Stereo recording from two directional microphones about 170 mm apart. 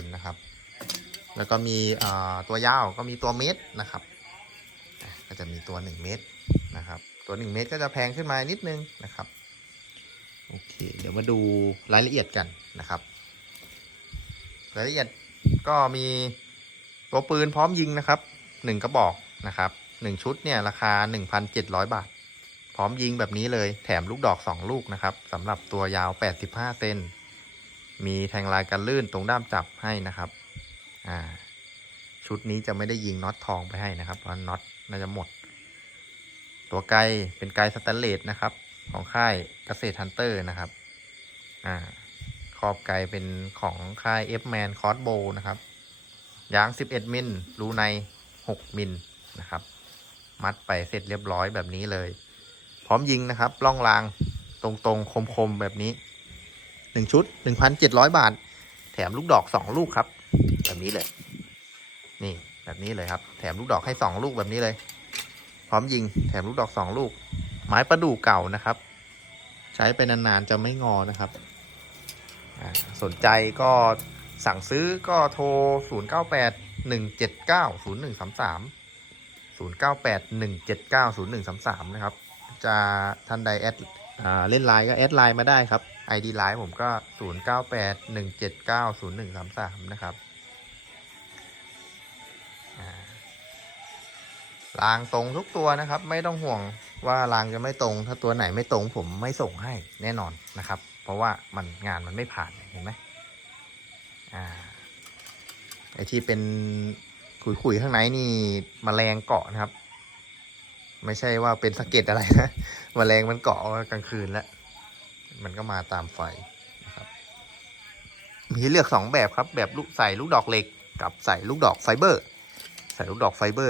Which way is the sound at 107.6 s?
20° right (ahead or behind).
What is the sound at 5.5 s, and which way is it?
Speech, 20° right (ahead or behind).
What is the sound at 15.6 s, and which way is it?
Speech, 10° right (ahead or behind).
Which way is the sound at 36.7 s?
10° right (ahead or behind).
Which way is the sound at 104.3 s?
10° right (ahead or behind).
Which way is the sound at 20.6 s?
10° right (ahead or behind).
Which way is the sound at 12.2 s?
35° right (ahead or behind).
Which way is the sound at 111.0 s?
20° right (ahead or behind).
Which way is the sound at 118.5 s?
20° right (ahead or behind).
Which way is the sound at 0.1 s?
15° right (ahead or behind).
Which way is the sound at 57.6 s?
30° right (ahead or behind).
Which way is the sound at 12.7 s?
20° right (ahead or behind).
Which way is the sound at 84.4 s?
45° right (ahead or behind).